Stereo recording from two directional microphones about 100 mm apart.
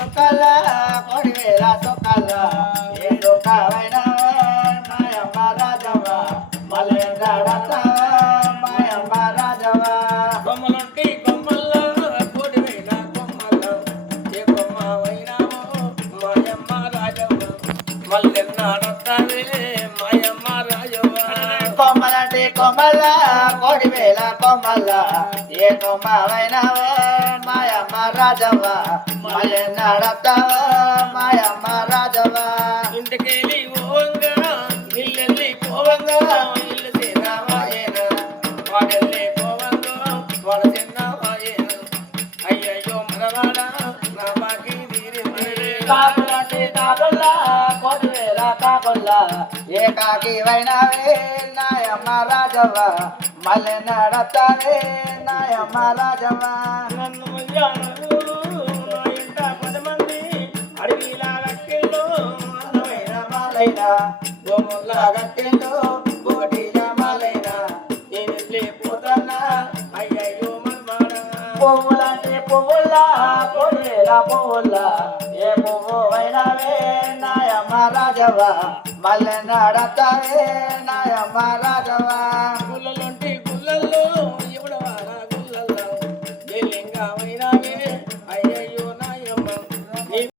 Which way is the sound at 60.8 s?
35° left (ahead or behind).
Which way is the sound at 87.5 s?
35° left (ahead or behind).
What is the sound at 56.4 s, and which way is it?
Speech, 35° left (ahead or behind).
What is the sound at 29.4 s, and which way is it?
Music, 20° left (ahead or behind).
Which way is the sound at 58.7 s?
35° left (ahead or behind).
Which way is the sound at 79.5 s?
60° left (ahead or behind).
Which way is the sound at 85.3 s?
35° left (ahead or behind).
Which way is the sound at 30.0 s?
30° left (ahead or behind).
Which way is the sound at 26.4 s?
40° left (ahead or behind).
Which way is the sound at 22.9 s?
45° left (ahead or behind).